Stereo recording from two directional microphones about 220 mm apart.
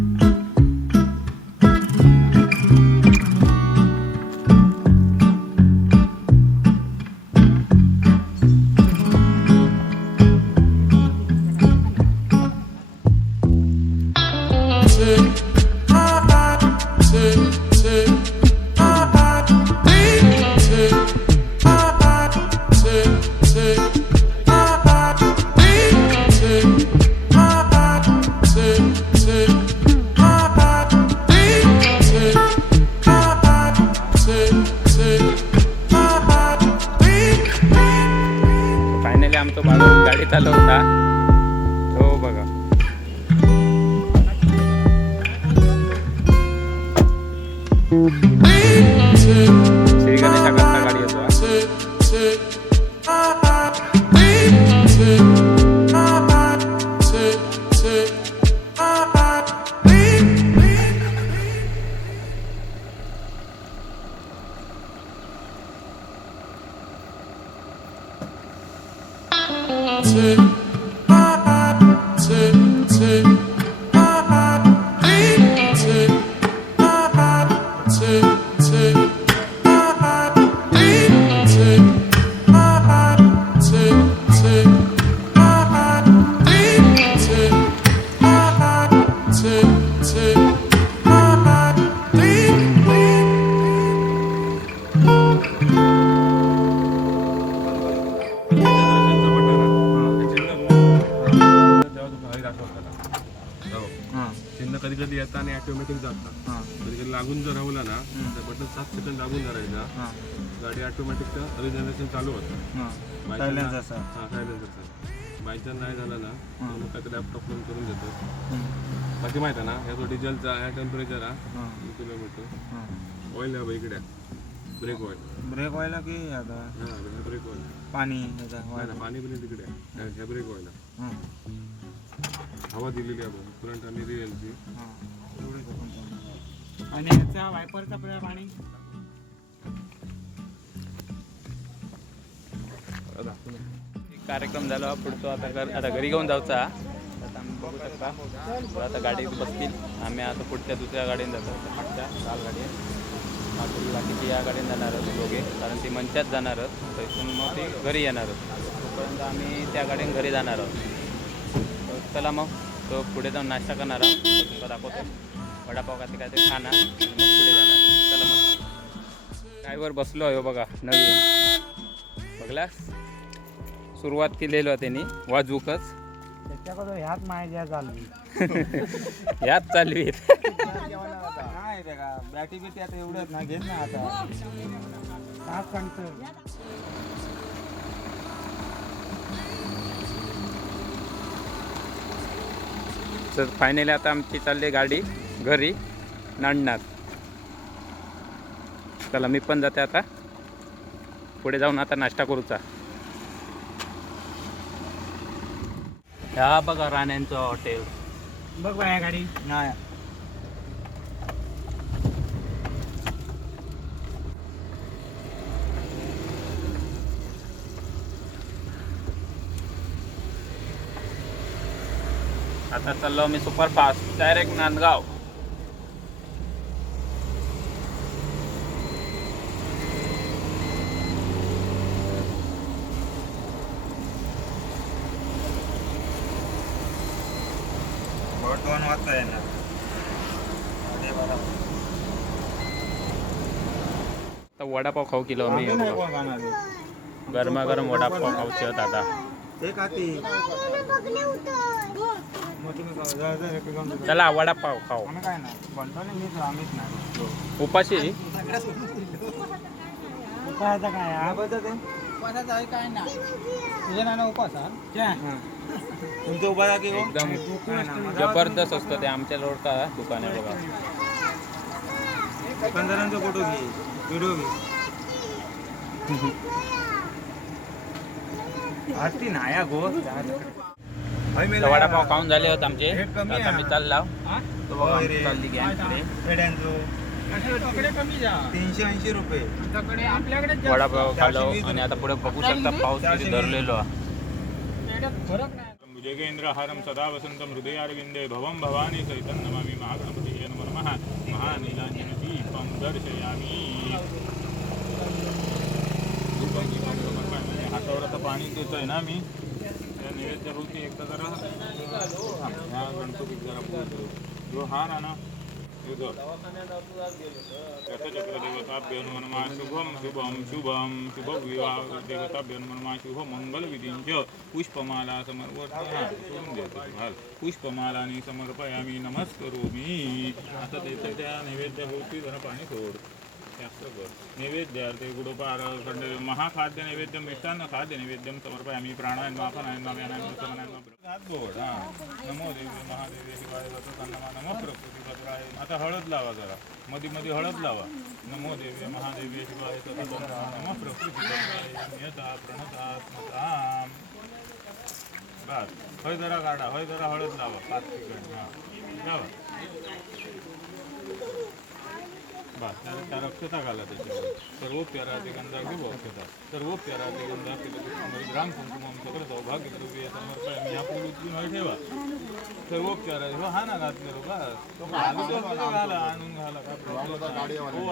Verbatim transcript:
Finally आमचा बाळू गाडी चालवता हो बघा. श्री गणेशाकडचा गाडी येतो. कधी कधी येता आणि ऑटोमॅटिक जाता. कधी कधी लागून जर राहिला ना तर बटन सात सेकंड लागून धरायचा, गाडी ऑटोमॅटिक रिजनरेशन चालू होतं. सायलेन्स असा हां सायलेन्स असा बायचान्स नाही झाला ना मग काय लॅपटॉप बंद करून देतो. बाकी माहिती आहे ना ह्या डिझेलचा ह्या टेम्परेचर हा किलोमीटर ऑइल आहे इकडे ब्रेक ऑइल ब्रेक ऑइल की आता हां ब्रेक ऑइल पाणी पाणी पण तिकडे ह्या ब्रेक ऑइल हवा दिलेली आहे करंट आणि रिअलची आणि ह्याचा वायपरचा पाणी कार्यक्रम झाला पुढचो आता घर आता घरी घेऊन जाऊचा. आता आम्ही बघू शकता आता गाडीत बसतील. आम्ही आता पुढच्या दुसऱ्या गाडीने जातो. मागच्या लाल गाडी आहे बाकीची या गाडीने जाणार आहोत दोघे कारण ती मंचात जाणार आहोत तिथून मग ती घरी येणार आहोत. तोपर्यंत आम्ही त्या गाडीने घरी जाणार आहोत. चला मग तो पुढे जाऊन नाश्ता करणार आहोत. तुमका दाखवतो वडापाव काय काय ते खाणार मग पुढे जाणार. चला मग ड्रायव्हर बसलो आहे बघा नवीन बघलास सुरुवात केलेलो त्यांनी वाजवूकच त्याच्याकडे ह्यात माहिती चालवी ह्यात चालवी बॅटी बिटी आता एवढंच ना घेत ना आता तास सांगतो. तर फायनली आता आमची चालली गाडी घरी नांदणार. चला मी पण जाते आता. पुढे जाऊन आता नाश्ता करूचा. ह्या बघा राण्यांचं हॉटेल. बघ बाया गाडी. नाही आता चाललो मी सुपरफास्ट डायरेक्ट नांदगाव. दोन वाजता येणार. आता वडापाव खाऊ किलो मी. गरमागरम वडापाव खाऊचे होत आता. चला वडापाव खाऊ. उपाशी एकदम जबरदस्त असतं ते. आमच्या रोड का दुकान आहे बघा. फोटो घे, व्हिडिओ घे. वडापाव खाऊन झाले होते आमचे. आता मी चालला तो बघा चालली तीनशे ऐंशी रुपये वडापाव खाल्लो. आणि आता पुढे बघू शकता पाऊस किती धरलेलो. मृदेगेंद्रहारं सदा वसंतं हृदयारविंदे भवं भवानी सहितं नमामि महागणपतये नमः. महानीलाञ्जनदीपं दर्शयामि. हातावर आता पाणी देतोय ना मी. त्या नैवेद्याभोवती एकदा जरा ह्या गणपतीत जरा बोलतो. जो हार आणा चक्रदेवताभ्यो नमः. शुभम शुभम शुभम शुभ विवाह देवताभ्यो नमः. शुभ मंगल विधींच पुष्पमाला समर्पयामि. पुष्पमालानी समर्पयामि नमस्करोमि. आता देते त्या नैवेद्याभोवती जरा पाणी सोड. नैवेद्यार्थे गुडोपार खंड महाखाद्य नैवेद्य मिष्टान्न खाद्य नैवेद्यम समर्पयामि. प्राणायाम मापनायाम व्यायाम समनायाम बोर्ड. हां नमो देवी महादेवी शिवाय नमो प्रकृती भद्राय. आता हळद लावा जरा मध्ये मध्ये हळद लावा. नमो देवी महादेवी शिवाय नमो प्रकृती भद्राय. यथा प्रणतात्मताम. बस होय जरा काढा. होय जरा हळद लावा पाच सेकंड. हां लावा. बस त्या रक्षता घाला त्याच्यावर. सर्वोप्यारा ते गंधाग्री भक्षता सर्वोप्यारा ते गंधाग्री ग्राम कुंकुमम सगळं सौभाग्य द्रव्य समर्पयामि. या फूल उचलून हय ठेवा. सर्वोप्यारा हा ना घातले बघा. तो घालू घाला आणून घाला का.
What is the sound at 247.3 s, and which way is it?
Speech, centre (ahead or behind).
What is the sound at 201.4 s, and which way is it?
Speech, 5° left (ahead or behind).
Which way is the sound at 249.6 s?
15° right (ahead or behind).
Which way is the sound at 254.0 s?
Centre (ahead or behind).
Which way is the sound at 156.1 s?
5° left (ahead or behind).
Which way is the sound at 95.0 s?
Centre (ahead or behind).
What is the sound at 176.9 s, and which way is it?
Speech, 15° right (ahead or behind).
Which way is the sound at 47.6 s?
Centre (ahead or behind).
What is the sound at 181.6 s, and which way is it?
Speech, 15° left (ahead or behind).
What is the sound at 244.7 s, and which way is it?
Speech, 5° right (ahead or behind).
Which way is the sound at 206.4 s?
5° left (ahead or behind).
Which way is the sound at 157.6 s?
5° left (ahead or behind).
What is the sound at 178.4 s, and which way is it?
Speech, 5° left (ahead or behind).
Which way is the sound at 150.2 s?
Centre (ahead or behind).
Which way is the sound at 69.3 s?
Centre (ahead or behind).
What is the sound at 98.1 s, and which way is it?
Music, centre (ahead or behind).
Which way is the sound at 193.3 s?
10° left (ahead or behind).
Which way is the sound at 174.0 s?
Centre (ahead or behind).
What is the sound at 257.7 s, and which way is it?
Speech, 5° right (ahead or behind).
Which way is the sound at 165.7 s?
Centre (ahead or behind).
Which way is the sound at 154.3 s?
15° left (ahead or behind).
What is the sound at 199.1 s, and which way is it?
Speech, 10° left (ahead or behind).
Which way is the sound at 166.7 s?
35° right (ahead or behind).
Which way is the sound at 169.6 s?
5° left (ahead or behind).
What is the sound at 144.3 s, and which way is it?
Speech, centre (ahead or behind).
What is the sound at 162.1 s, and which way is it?
Speech, 5° left (ahead or behind).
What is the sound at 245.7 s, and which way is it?
Speech, 40° right (ahead or behind).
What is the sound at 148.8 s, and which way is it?
Speech, 15° left (ahead or behind).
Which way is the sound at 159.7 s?
Centre (ahead or behind).